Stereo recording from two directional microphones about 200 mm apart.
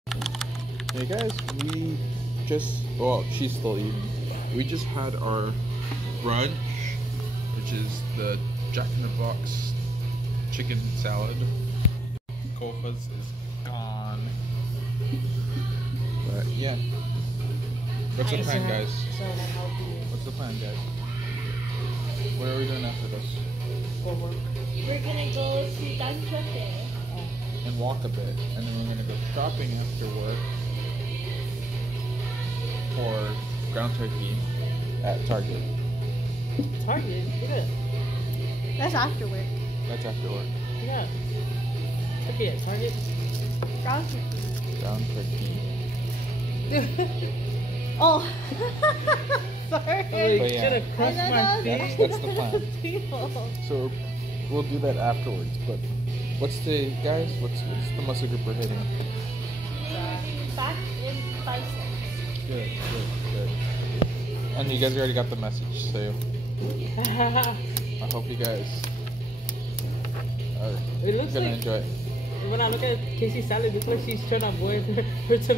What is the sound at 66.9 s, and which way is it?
Speech, 35° left (ahead or behind).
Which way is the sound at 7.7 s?
45° right (ahead or behind).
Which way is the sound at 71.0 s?
35° left (ahead or behind).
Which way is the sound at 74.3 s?
45° left (ahead or behind).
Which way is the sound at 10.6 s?
50° right (ahead or behind).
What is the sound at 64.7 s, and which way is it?
A man's voice, 10° right (ahead or behind).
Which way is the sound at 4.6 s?
25° right (ahead or behind).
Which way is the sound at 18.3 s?
40° right (ahead or behind).